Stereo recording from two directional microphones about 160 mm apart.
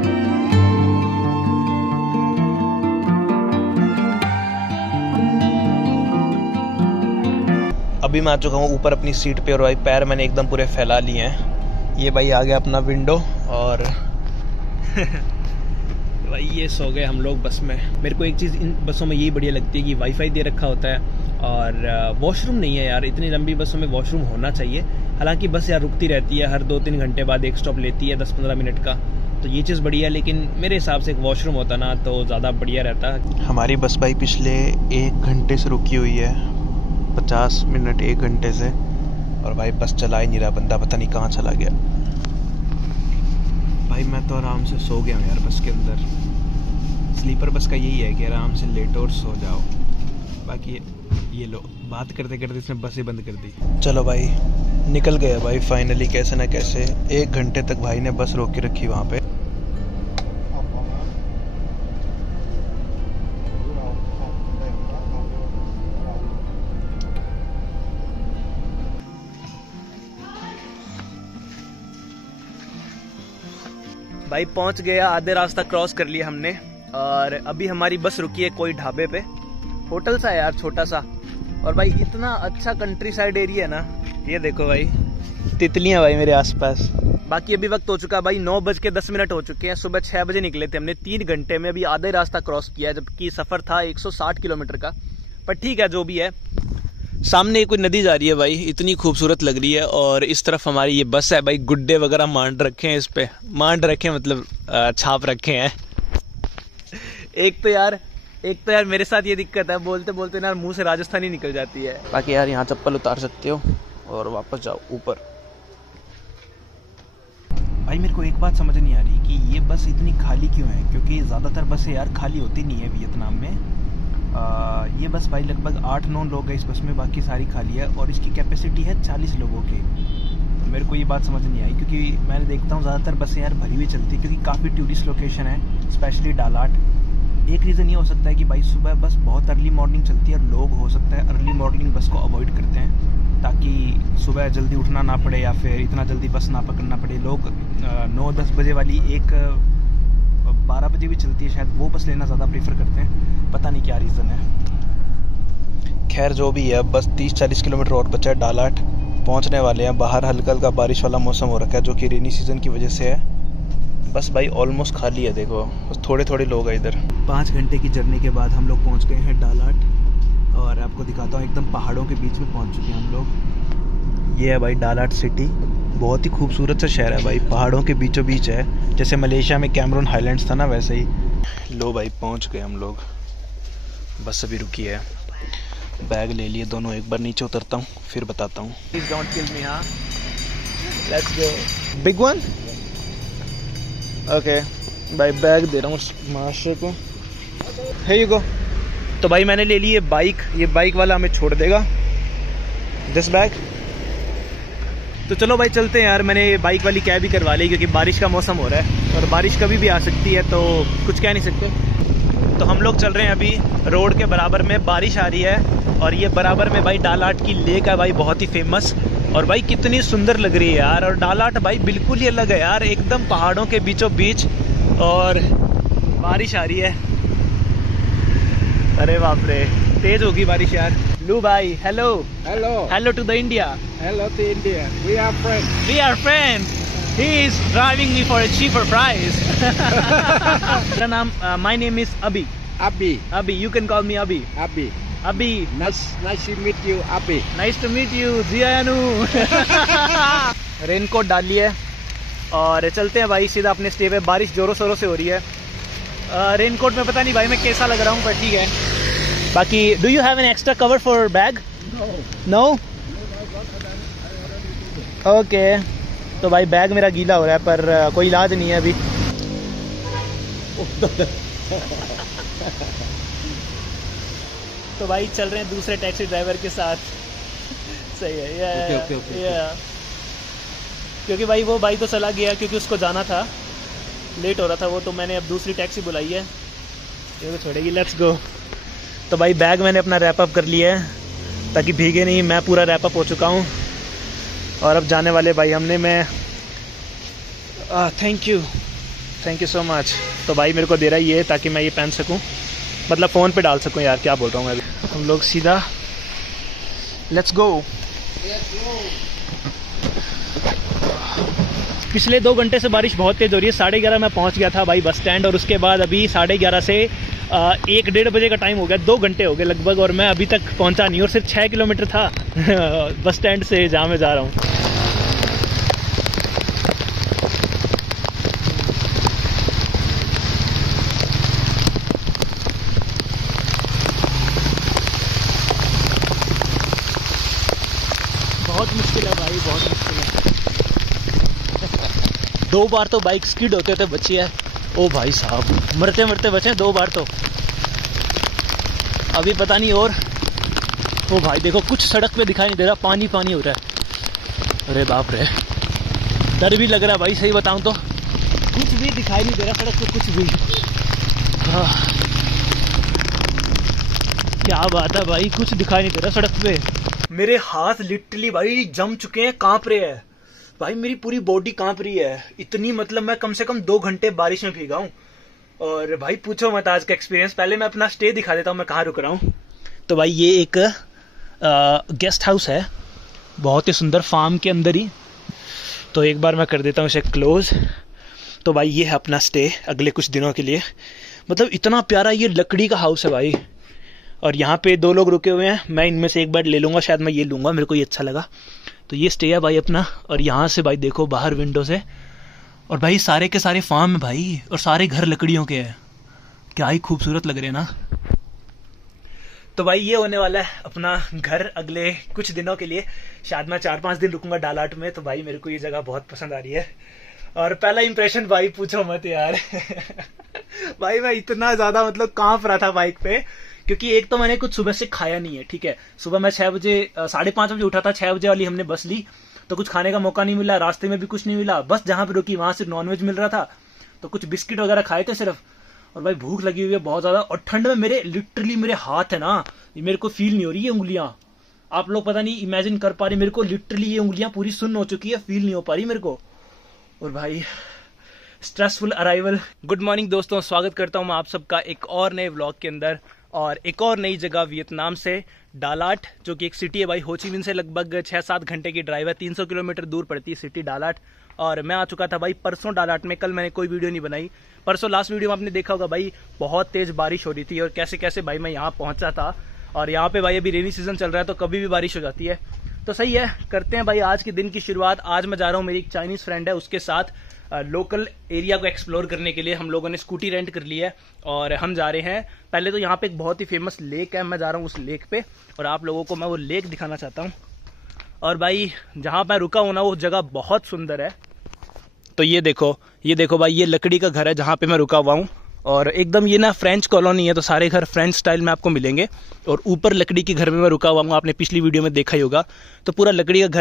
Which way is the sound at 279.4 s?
Centre (ahead or behind).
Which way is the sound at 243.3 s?
10° right (ahead or behind).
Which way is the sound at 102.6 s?
10° left (ahead or behind).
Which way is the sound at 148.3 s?
15° right (ahead or behind).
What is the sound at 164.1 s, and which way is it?
Speech, 5° left (ahead or behind).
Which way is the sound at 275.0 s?
10° left (ahead or behind).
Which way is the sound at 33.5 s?
10° left (ahead or behind).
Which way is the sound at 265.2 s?
10° right (ahead or behind).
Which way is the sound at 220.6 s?
10° left (ahead or behind).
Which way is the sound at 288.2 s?
35° right (ahead or behind).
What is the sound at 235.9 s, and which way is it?
Speech, centre (ahead or behind).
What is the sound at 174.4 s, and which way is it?
Speech, 5° right (ahead or behind).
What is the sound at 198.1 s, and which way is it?
Speech, 20° right (ahead or behind).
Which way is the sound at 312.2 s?
15° right (ahead or behind).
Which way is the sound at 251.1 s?
20° right (ahead or behind).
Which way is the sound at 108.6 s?
5° right (ahead or behind).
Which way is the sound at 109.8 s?
25° right (ahead or behind).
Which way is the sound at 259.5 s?
5° right (ahead or behind).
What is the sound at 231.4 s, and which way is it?
Speech, 10° right (ahead or behind).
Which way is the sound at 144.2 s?
10° right (ahead or behind).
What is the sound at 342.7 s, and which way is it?
Speech, 35° right (ahead or behind).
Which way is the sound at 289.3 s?
10° right (ahead or behind).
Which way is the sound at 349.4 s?
25° right (ahead or behind).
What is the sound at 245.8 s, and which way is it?
Speech, 40° right (ahead or behind).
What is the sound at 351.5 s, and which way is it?
Speech, 25° right (ahead or behind).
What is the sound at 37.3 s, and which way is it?
Speech, centre (ahead or behind).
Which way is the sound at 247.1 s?
30° right (ahead or behind).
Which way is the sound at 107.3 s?
25° right (ahead or behind).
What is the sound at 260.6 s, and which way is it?
Speech, 35° right (ahead or behind).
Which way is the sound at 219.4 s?
Centre (ahead or behind).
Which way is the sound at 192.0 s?
30° right (ahead or behind).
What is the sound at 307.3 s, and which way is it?
Speech, 25° right (ahead or behind).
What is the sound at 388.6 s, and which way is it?
Speech, 10° left (ahead or behind).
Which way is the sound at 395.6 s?
5° right (ahead or behind).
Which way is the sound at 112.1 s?
5° left (ahead or behind).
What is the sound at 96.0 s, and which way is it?
Speech, 5° right (ahead or behind).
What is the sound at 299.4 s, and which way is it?
Speech, 15° right (ahead or behind).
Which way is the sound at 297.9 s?
35° right (ahead or behind).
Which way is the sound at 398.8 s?
Centre (ahead or behind).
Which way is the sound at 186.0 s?
Centre (ahead or behind).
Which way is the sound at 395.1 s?
20° right (ahead or behind).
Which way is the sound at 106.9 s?
Centre (ahead or behind).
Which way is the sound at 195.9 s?
40° right (ahead or behind).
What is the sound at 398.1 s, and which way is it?
Speech, 15° right (ahead or behind).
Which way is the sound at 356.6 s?
30° right (ahead or behind).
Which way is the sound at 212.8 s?
Centre (ahead or behind).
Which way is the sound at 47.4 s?
5° right (ahead or behind).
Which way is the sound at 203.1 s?
15° right (ahead or behind).